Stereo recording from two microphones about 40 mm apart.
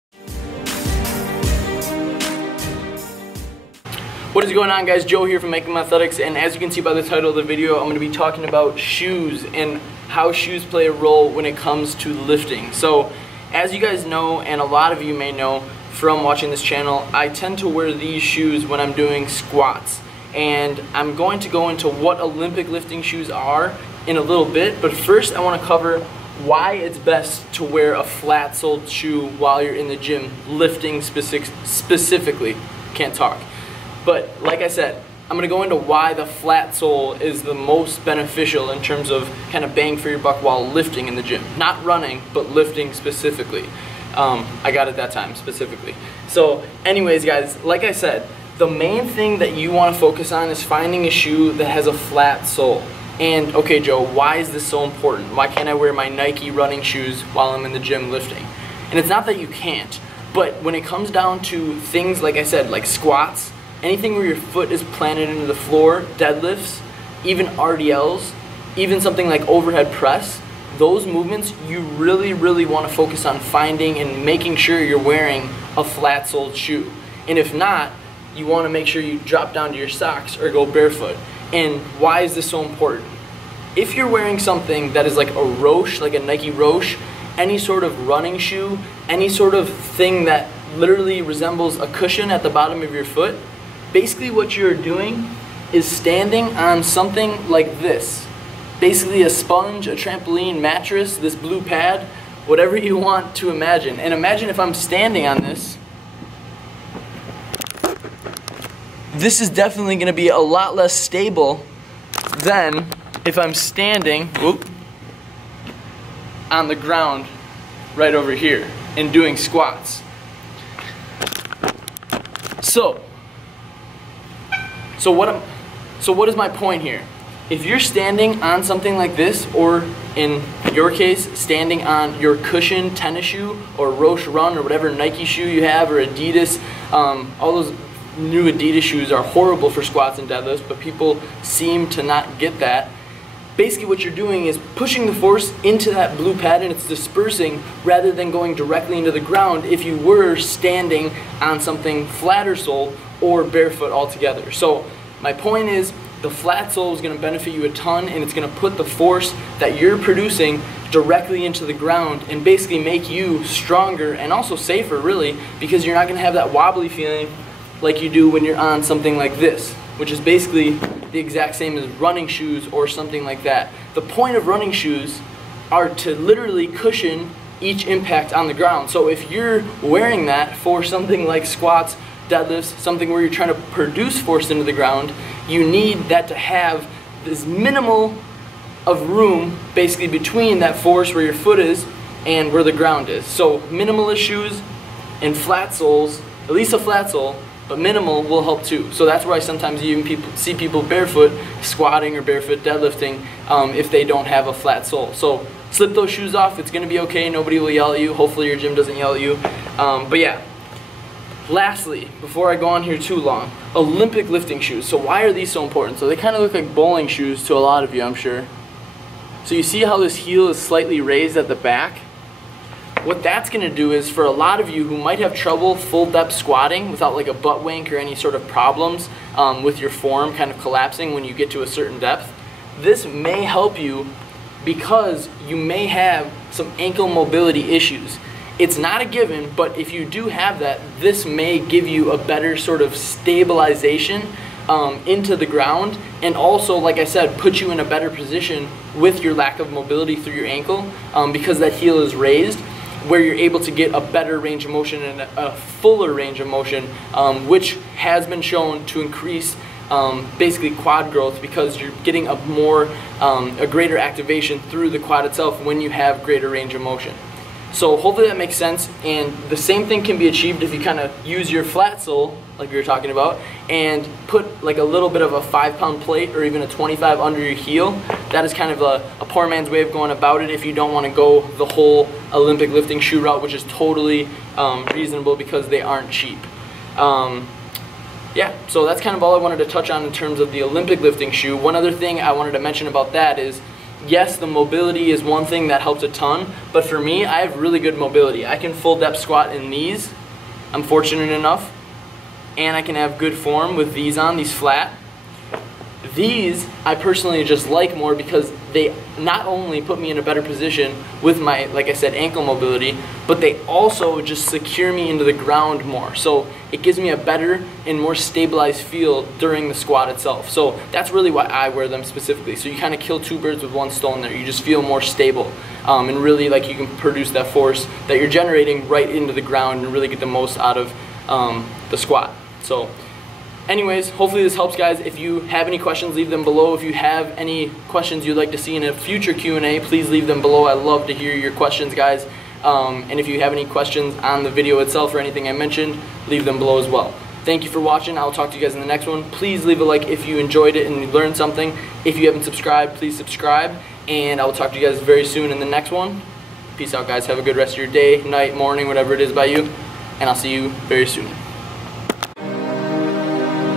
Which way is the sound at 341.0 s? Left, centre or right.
Centre.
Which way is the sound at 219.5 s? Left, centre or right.
Centre.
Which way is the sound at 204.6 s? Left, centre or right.
Centre.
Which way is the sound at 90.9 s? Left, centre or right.
Centre.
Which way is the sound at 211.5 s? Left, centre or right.
Centre.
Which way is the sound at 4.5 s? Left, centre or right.
Centre.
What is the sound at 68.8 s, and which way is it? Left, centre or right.
A man's voice, centre.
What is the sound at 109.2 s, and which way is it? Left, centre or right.
Speech, centre.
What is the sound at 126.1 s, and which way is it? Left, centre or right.
Speech, centre.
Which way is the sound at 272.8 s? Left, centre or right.
Centre.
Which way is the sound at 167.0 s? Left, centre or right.
Left.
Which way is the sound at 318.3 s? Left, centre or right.
Centre.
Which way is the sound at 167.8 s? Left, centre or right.
Centre.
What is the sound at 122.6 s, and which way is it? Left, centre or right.
Speech, centre.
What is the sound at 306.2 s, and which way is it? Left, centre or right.
A man's voice, centre.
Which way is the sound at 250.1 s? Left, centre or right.
Centre.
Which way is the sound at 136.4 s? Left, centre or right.
Centre.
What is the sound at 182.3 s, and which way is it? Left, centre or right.
Speech, centre.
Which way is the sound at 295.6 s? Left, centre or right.
Centre.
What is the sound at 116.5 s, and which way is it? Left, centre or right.
Speech, centre.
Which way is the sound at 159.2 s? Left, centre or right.
Centre.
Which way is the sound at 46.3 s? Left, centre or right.
Centre.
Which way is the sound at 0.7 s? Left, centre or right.
Centre.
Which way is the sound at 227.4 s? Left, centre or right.
Centre.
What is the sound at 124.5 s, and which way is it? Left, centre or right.
Cat, centre.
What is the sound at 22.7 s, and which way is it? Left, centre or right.
Speech, centre.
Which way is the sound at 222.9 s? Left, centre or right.
Centre.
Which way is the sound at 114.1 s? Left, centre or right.
Left.